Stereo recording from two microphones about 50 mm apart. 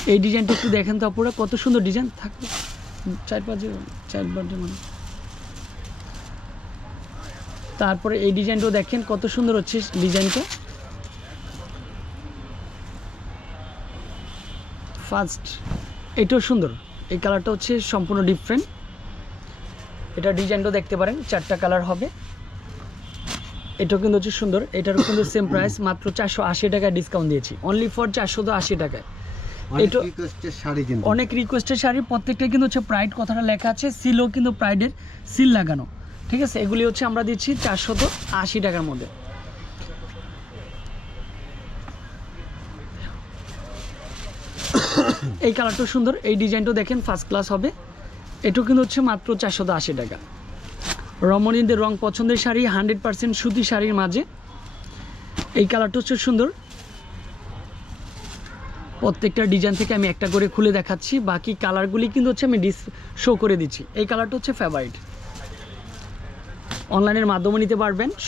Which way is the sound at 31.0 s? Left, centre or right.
Right.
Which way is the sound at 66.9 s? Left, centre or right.
Right.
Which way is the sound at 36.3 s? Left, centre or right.
Right.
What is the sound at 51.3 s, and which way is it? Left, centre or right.
Speech, right.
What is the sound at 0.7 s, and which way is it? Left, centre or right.
Speech, right.